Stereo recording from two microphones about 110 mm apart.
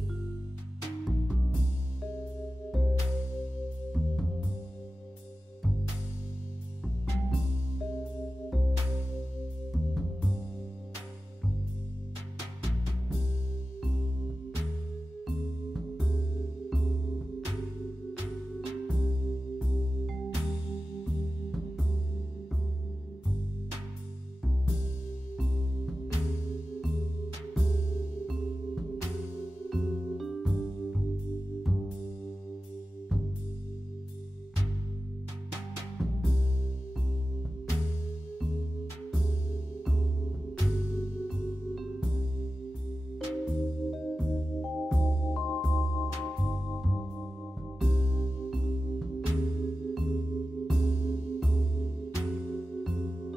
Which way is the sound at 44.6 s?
Centre (ahead or behind).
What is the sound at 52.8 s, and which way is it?
Music, centre (ahead or behind).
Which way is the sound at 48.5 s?
Centre (ahead or behind).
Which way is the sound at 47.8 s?
10° right (ahead or behind).